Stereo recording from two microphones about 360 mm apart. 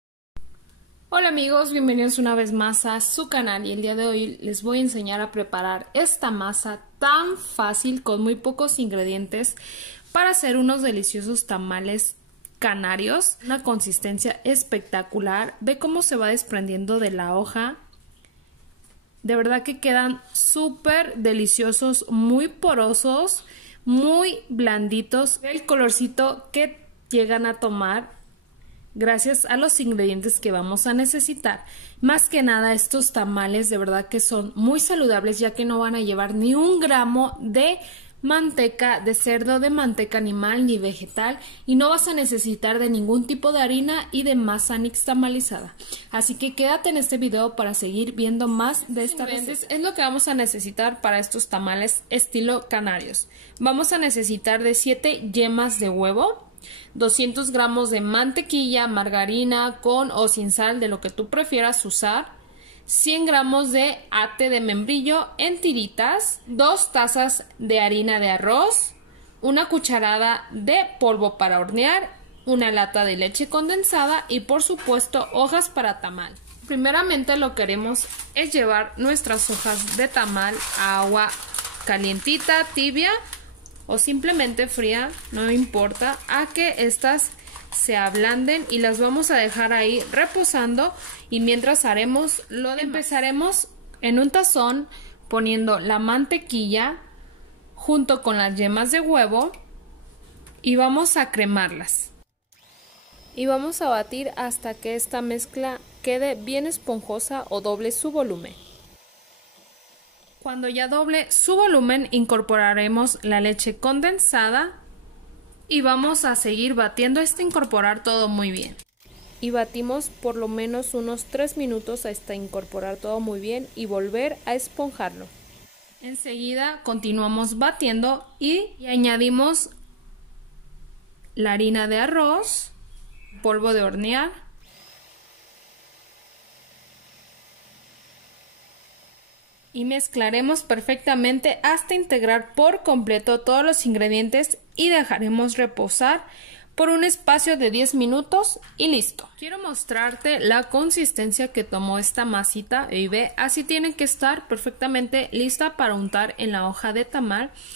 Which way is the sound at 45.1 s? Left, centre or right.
Centre.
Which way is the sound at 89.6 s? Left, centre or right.
Right.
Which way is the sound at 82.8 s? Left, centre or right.
Right.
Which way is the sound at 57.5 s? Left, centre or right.
Centre.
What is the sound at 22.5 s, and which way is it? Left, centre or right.
A woman's voice, centre.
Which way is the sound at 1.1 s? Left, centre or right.
Centre.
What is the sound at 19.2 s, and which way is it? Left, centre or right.
Speech, centre.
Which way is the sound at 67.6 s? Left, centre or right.
Centre.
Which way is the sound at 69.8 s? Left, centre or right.
Centre.